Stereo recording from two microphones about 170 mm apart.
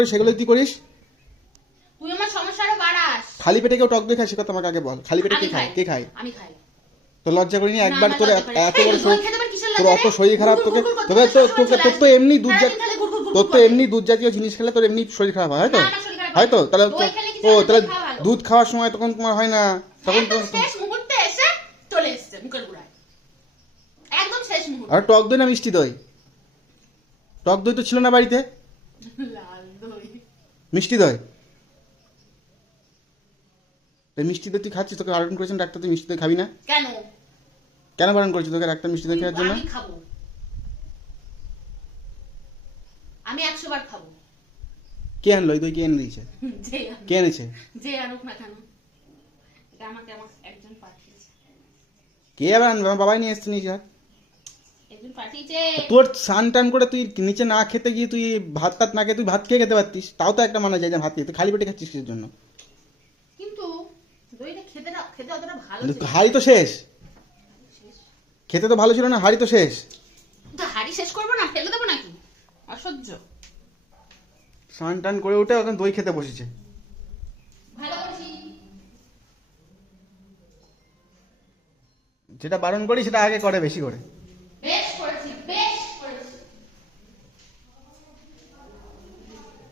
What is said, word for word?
সেগুলো কি করিস? তুই আমার সমস্যাটা বাড়াস। খালি পেটে কেউ টক দই খায় সে কথা আমাকে আগে বল। খালি পেটে কে খায়? কে খায়? আমি খাই। তো লজ্জা করিনি একবার তোর এত বড় শরীর, তোর অত শরীর খারাপ, তোকে তোকে তো তোকে তোর তো এমনি দুধ জাতীয় তোর তো এমনি দুধ জাতীয় জিনিস খেলে তোর এমনি শরীর খারাপ হয়, তো হয়তো তাহলে ও তাহলে দুধ খাওয়ার সময় তখন তোমার হয় না, তখন তো শেষ মুহূর্তে এসে চলে এসেছে মুখের গোড়ায়, একদম শেষ মুহূর্তে। আর টক দই না মিষ্টি দই? টক দই তো ছিল না বাড়িতে, লাল দই, মিষ্টি দই। এই মিষ্টি দই তুই খাচ্ছিস, তোকে বারণ করেছেন ডাক্তার তুই মিষ্টি দই খাবি না কেন? কেন বারণ করেছিস তোকে ডাক্তার মিষ্টি দই খাওয়ার জন্য? আমি খাবো, আমি একশো বার খাবো। কে আনলো দই? কে এনে দিয়েছে? কে এনেছে? যে আনুক না কেন, এটা আমাকে আমাকে একজন পাঠিয়েছে। কে আবার আনবে? আমার বাবাই নিয়ে এসেছে নিজে, একজন পাঠিয়েছে। তোর সান টান করে তুই নিচে না খেতে গিয়ে তুই ভাত টাত না খেয়ে তুই ভাত খেয়ে খেতে পারতিস, তাও তো একটা মানা যায় যে ভাত খেয়ে, তুই খালি পেটে খাচ্ছিস কিসের জন্য? কিন্তু দইটা খেতে না খেতে অতটা ভালো ছিল। হাড়ি তো শেষ, খেতে তো ভালো ছিল না, হাড়ি তো শেষ। তো হাড়ি শেষ করবো না, ফেলে দেবো নাকি? অসহ্য। স্নান টান করে উঠে এখন দই খেতে বসেছে। যেটা বারণ করি সেটা আগে করে বেশি করে। বেশ করেছি, বেশ করেছি।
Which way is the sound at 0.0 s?
25° left (ahead or behind).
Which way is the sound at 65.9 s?
40° left (ahead or behind).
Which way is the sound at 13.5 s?
30° left (ahead or behind).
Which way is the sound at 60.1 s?
25° left (ahead or behind).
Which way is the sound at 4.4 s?
35° left (ahead or behind).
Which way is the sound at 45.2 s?
35° left (ahead or behind).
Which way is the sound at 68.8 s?
25° left (ahead or behind).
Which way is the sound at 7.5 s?
45° left (ahead or behind).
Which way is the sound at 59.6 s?
35° left (ahead or behind).